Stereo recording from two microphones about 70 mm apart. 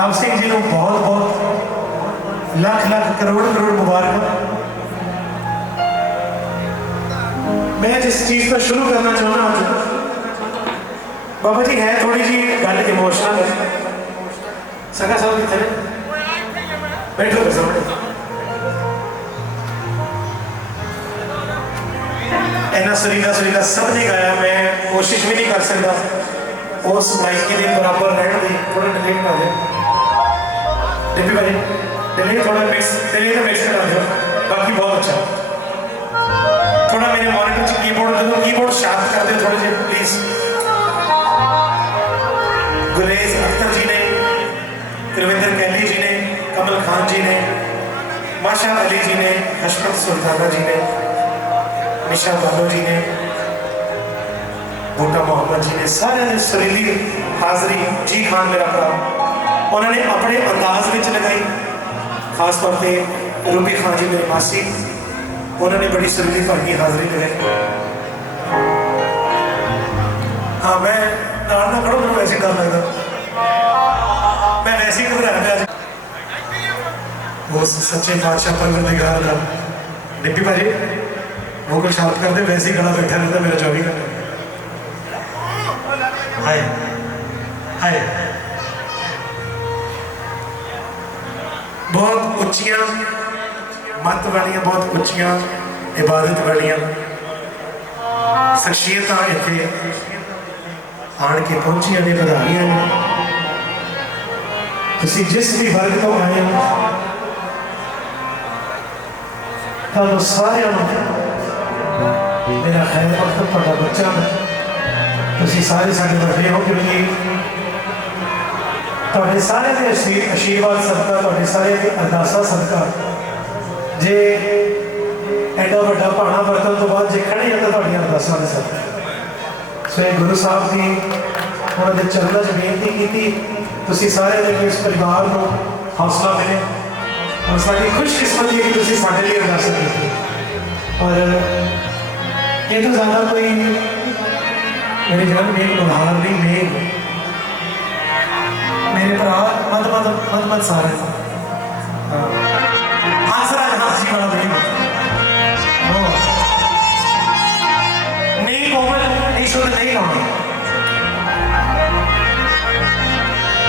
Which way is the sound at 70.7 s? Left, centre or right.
Left.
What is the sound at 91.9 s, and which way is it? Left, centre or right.
A man's voice, left.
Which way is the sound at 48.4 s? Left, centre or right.
Right.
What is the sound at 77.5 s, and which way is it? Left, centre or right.
A man's voice, left.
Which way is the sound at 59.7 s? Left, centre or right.
Right.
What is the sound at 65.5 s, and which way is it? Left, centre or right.
A man's voice, right.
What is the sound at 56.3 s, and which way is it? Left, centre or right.
A man's voice, right.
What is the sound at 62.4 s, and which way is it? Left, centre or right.
A man's voice, right.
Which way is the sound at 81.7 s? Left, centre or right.
Left.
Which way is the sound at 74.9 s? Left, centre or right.
Left.